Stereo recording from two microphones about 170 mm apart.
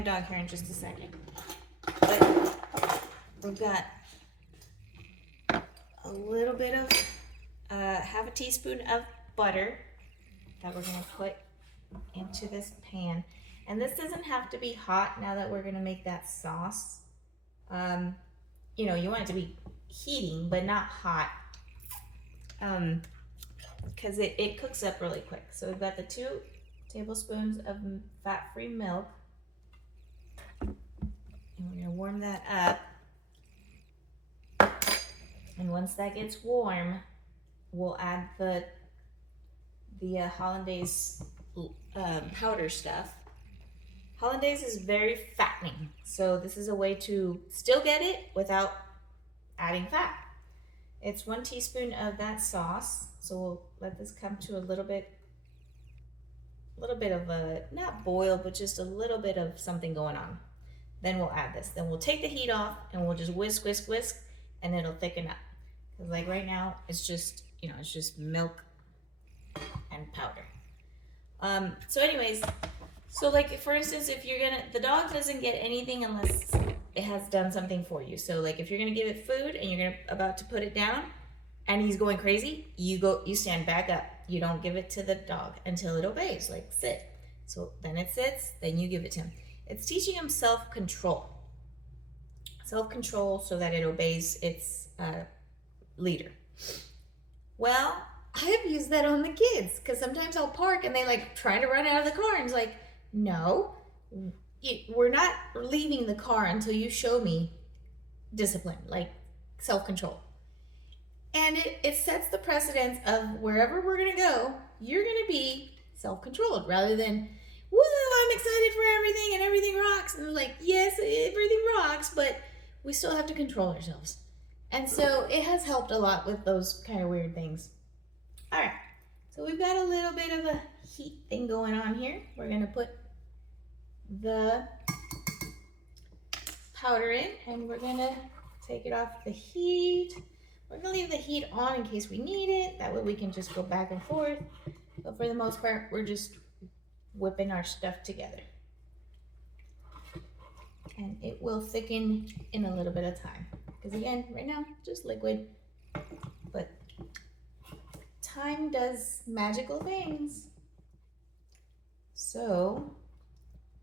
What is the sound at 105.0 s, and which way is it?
A woman's voice, 30° left (ahead or behind).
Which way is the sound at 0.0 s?
30° left (ahead or behind).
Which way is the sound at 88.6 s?
30° left (ahead or behind).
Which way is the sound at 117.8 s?
30° left (ahead or behind).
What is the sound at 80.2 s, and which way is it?
Speech, 25° left (ahead or behind).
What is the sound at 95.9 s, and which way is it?
A woman's voice, 25° left (ahead or behind).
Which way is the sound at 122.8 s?
30° left (ahead or behind).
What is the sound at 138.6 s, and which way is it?
Speech, 25° left (ahead or behind).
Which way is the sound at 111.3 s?
30° left (ahead or behind).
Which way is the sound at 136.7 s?
25° left (ahead or behind).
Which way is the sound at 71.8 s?
30° left (ahead or behind).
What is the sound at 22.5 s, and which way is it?
Speech, 40° left (ahead or behind).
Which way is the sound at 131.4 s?
25° left (ahead or behind).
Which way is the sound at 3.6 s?
35° left (ahead or behind).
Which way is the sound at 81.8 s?
25° left (ahead or behind).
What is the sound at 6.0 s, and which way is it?
A woman's voice, 50° left (ahead or behind).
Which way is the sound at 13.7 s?
25° left (ahead or behind).